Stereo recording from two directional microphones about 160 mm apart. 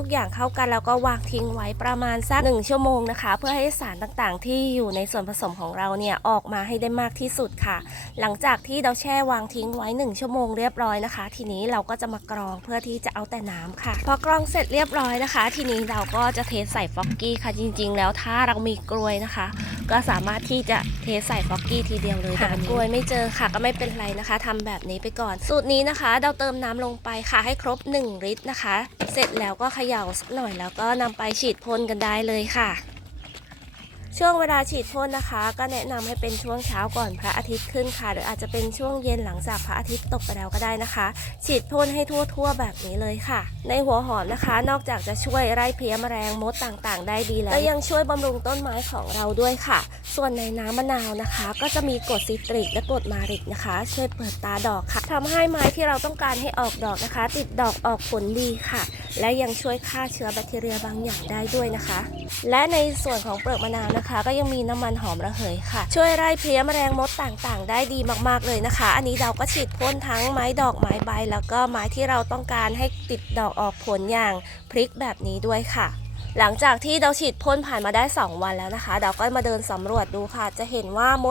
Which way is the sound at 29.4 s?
15° left (ahead or behind).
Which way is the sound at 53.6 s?
20° left (ahead or behind).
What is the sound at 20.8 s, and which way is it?
Speech, 5° right (ahead or behind).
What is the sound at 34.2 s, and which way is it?
Speech, 15° left (ahead or behind).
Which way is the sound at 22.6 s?
5° left (ahead or behind).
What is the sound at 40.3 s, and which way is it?
Music, 20° left (ahead or behind).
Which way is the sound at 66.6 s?
15° left (ahead or behind).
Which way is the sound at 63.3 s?
20° left (ahead or behind).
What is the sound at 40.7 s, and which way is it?
Speech, 15° left (ahead or behind).